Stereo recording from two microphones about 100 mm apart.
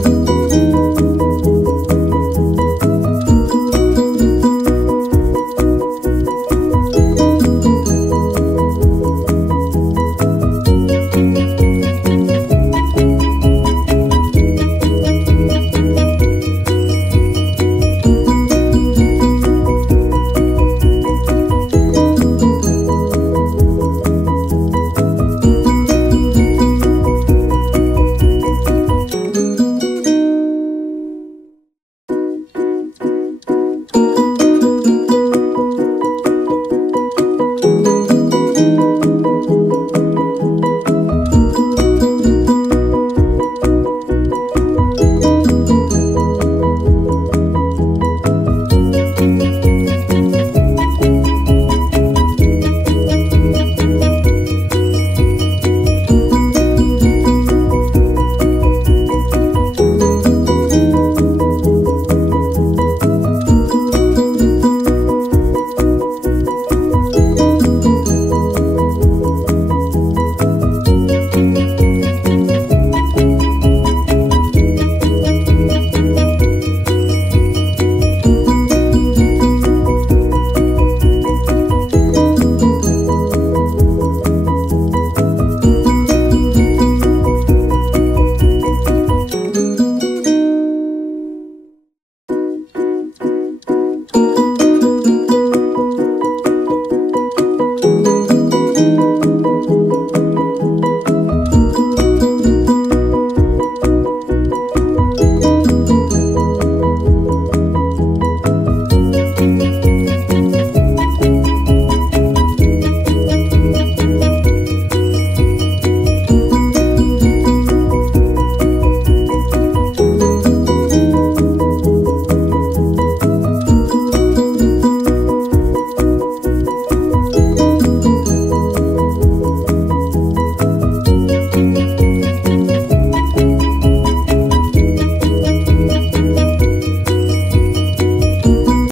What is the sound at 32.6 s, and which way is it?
Music, 20° right (ahead or behind).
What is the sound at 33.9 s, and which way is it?
Music, 10° left (ahead or behind).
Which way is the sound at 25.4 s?
5° left (ahead or behind).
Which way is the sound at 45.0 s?
5° left (ahead or behind).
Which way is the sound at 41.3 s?
5° left (ahead or behind).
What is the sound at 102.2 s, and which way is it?
Music, 5° left (ahead or behind).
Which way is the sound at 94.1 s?
10° left (ahead or behind).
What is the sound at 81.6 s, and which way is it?
Music, 5° left (ahead or behind).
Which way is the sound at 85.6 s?
5° left (ahead or behind).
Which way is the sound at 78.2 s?
5° left (ahead or behind).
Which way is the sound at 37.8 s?
5° left (ahead or behind).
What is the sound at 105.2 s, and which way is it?
Music, centre (ahead or behind).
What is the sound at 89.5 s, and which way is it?
Music, 5° left (ahead or behind).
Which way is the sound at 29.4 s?
5° left (ahead or behind).